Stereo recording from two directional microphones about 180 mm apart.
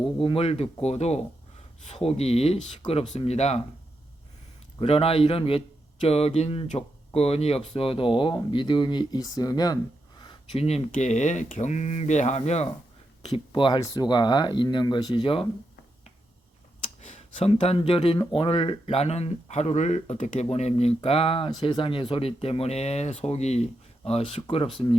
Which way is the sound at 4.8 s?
35° left (ahead or behind).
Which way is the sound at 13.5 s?
25° left (ahead or behind).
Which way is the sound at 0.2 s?
30° left (ahead or behind).